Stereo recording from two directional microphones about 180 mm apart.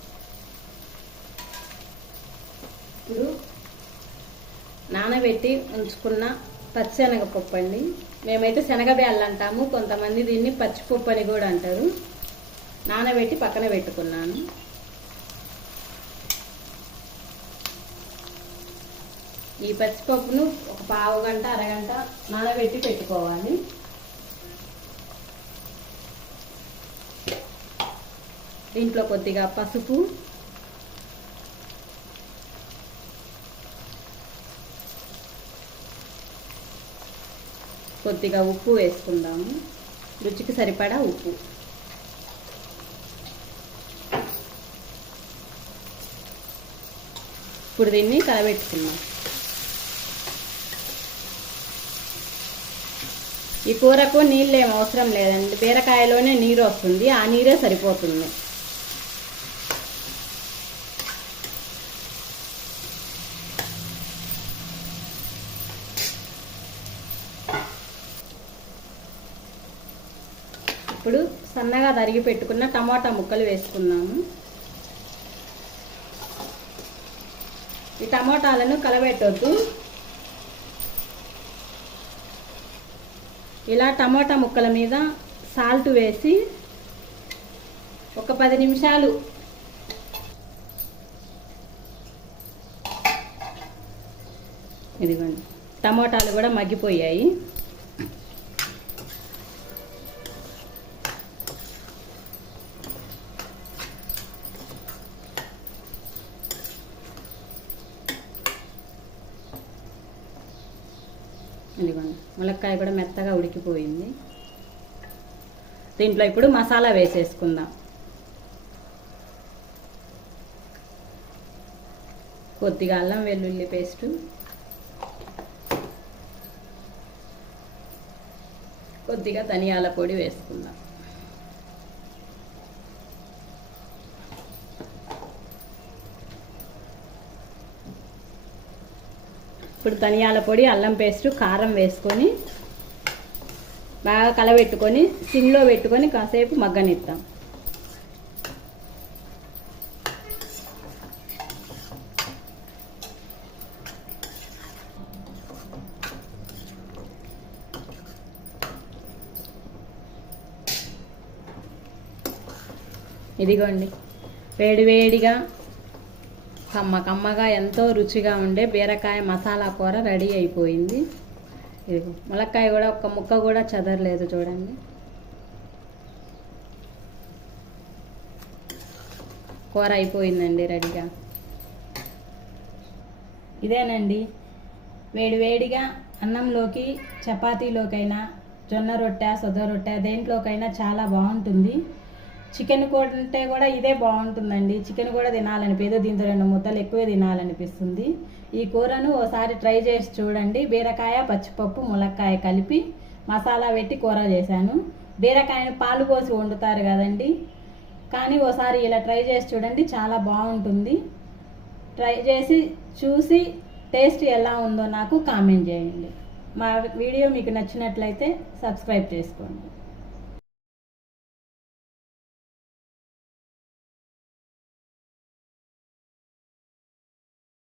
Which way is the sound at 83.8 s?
55° right (ahead or behind).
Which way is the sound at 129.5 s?
65° right (ahead or behind).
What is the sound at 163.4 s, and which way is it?
A woman's voice, 60° right (ahead or behind).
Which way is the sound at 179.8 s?
60° right (ahead or behind).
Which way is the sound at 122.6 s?
60° right (ahead or behind).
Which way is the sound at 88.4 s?
55° right (ahead or behind).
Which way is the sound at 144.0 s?
50° right (ahead or behind).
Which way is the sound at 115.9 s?
65° right (ahead or behind).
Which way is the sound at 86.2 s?
55° right (ahead or behind).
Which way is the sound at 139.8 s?
50° right (ahead or behind).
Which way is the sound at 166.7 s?
60° right (ahead or behind).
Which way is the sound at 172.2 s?
60° right (ahead or behind).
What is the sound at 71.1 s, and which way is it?
A woman's voice, 55° right (ahead or behind).